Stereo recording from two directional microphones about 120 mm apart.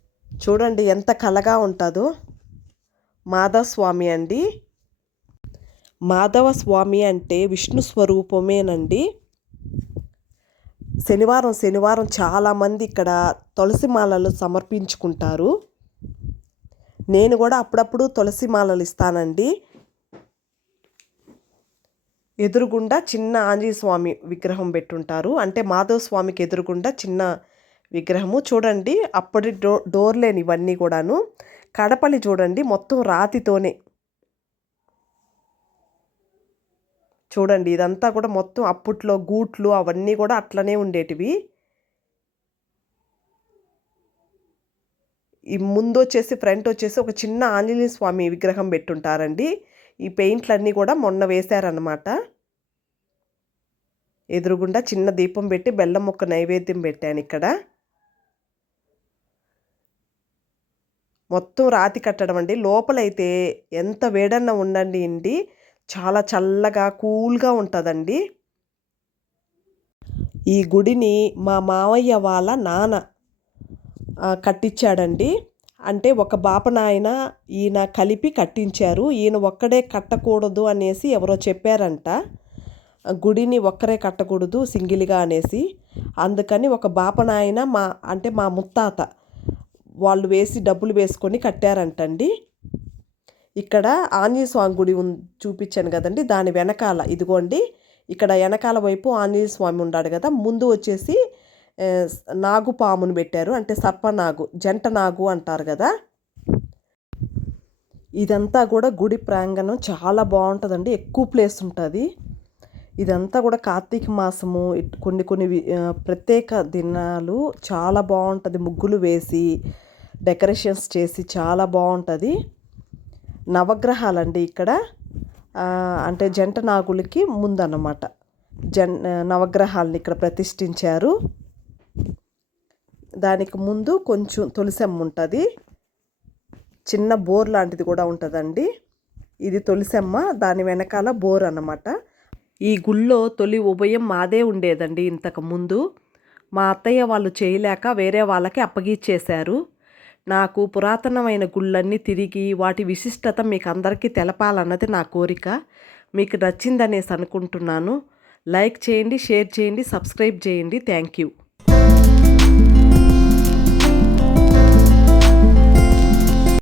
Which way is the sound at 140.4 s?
15° left (ahead or behind).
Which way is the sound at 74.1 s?
50° left (ahead or behind).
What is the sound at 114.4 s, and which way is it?
Speech, 15° left (ahead or behind).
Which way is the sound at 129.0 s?
30° left (ahead or behind).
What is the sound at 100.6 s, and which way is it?
Speech, 30° left (ahead or behind).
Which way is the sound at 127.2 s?
20° left (ahead or behind).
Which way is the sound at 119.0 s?
30° left (ahead or behind).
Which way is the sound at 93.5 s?
40° left (ahead or behind).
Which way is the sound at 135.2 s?
Centre (ahead or behind).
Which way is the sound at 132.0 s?
90° left.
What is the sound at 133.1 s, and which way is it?
Speech, 30° left (ahead or behind).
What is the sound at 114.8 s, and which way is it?
Speech, 35° left (ahead or behind).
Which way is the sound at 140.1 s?
5° right (ahead or behind).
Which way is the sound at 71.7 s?
55° left (ahead or behind).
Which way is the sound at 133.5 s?
10° left (ahead or behind).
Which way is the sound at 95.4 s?
35° left (ahead or behind).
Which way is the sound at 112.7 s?
25° left (ahead or behind).